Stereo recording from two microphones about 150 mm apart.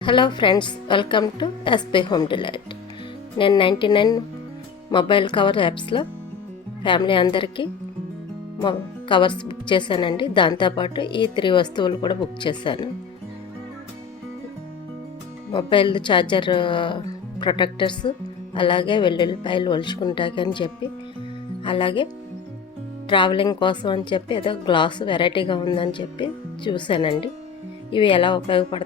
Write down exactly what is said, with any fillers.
Hello friends, welcome to SP home delight. నేను ninety nine mobile cover యాప్స్లో family అందరికీ covers book చేశానండి. దాంతోపాటు ఈ త్రీ వస్తువులు కూడా బుక్ చేశాను. మొబైల్ ఛార్జర్ ప్రొటెక్టర్స్, అలాగే వెల్లుల్లిపాయలు ఒలుచుకుంటాకని చెప్పి, అలాగే ట్రావెలింగ్ కోసం అని చెప్పి ఏదో గ్లాస్ వెరైటీగా ఉందని చెప్పి చూశానండి. ఇవి ఎలా ఉపయోగపడతాయి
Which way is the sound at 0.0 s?
30° left (ahead or behind).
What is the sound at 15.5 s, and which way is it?
A woman's voice, 30° left (ahead or behind).